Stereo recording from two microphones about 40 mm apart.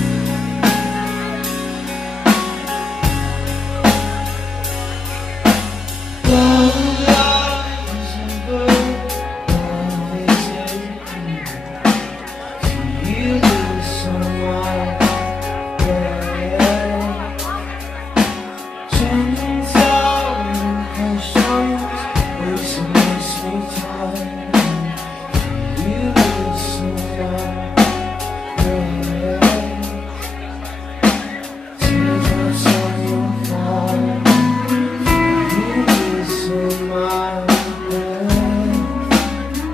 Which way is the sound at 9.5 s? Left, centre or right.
Centre.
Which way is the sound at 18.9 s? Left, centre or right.
Centre.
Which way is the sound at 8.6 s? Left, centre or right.
Centre.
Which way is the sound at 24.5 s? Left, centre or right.
Centre.